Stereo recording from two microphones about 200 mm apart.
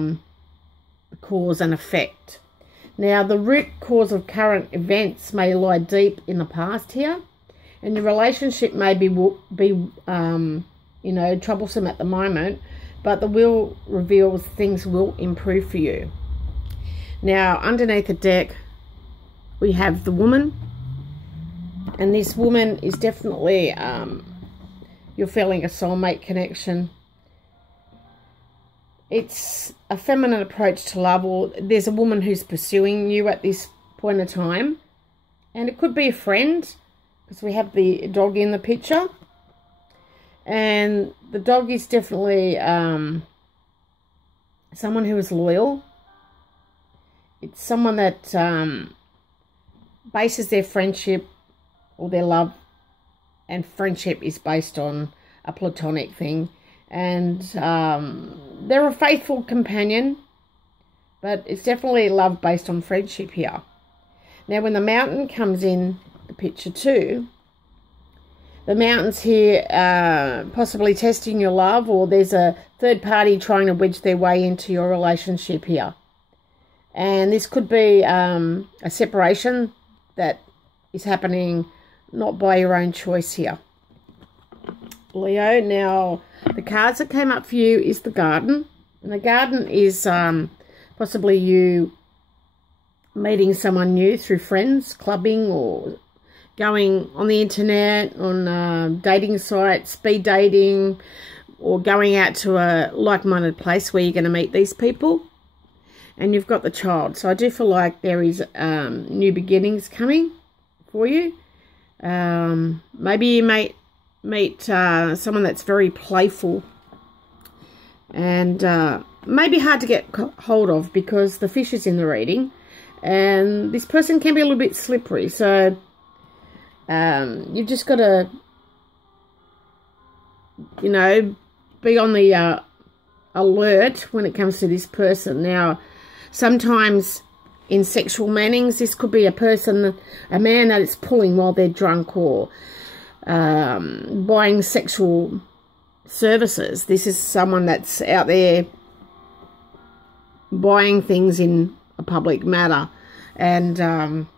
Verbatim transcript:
cause and effect. Now, the root cause of current events may lie deep in the past here, and your relationship may be, be um, you know, troublesome at the moment, but the wheel reveals things will improve for you. Now, underneath the deck, we have the woman, and this woman is definitely, um, you're feeling a soulmate connection. It's a feminine approach to love, or there's a woman who's pursuing you at this point in time. And it could be a friend, because we have the dog in the picture. And the dog is definitely um, someone who is loyal. It's someone that um, bases their friendship or their love, and friendship is based on a platonic thing. And um, they're a faithful companion, but it's definitely love based on friendship here. Now, when the mountain comes in the picture too, the mountain's here uh, possibly testing your love, or there's a third party trying to wedge their way into your relationship here. And this could be um, a separation that is happening not by your own choice here, Leo. Now, the cards that came up for you is the Garden. And the Garden is um, possibly you meeting someone new through friends, clubbing, or going on the internet, on uh, dating sites, speed dating, or going out to a like-minded place where you're going to meet these people. And you've got the Child. So I do feel like there is um, new beginnings coming for you. Um, maybe you may meet uh, someone that's very playful and uh, maybe hard to get hold of, because the Fish is in the reading, and this person can be a little bit slippery. So um, you've just got to, you know, be on the uh, alert when it comes to this person. Now, sometimes in sexual meanings, this could be a person, a man that is pulling while they're drunk, or um, buying sexual services. This is someone that's out there buying things in a public matter. And um,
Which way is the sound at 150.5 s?
20° left (ahead or behind).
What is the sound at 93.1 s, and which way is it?
Speech, 10° right (ahead or behind).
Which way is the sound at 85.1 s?
Centre (ahead or behind).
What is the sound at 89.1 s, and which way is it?
Speech, 15° right (ahead or behind).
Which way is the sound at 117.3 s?
20° left (ahead or behind).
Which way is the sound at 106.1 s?
15° left (ahead or behind).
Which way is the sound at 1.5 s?
Centre (ahead or behind).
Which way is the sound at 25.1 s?
Centre (ahead or behind).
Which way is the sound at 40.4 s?
5° right (ahead or behind).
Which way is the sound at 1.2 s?
15° right (ahead or behind).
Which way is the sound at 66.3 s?
Centre (ahead or behind).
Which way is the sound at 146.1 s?
5° right (ahead or behind).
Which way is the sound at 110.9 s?
10° right (ahead or behind).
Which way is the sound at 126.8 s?
15° right (ahead or behind).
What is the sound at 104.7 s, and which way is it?
Speech, 15° left (ahead or behind).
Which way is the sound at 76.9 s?
5° right (ahead or behind).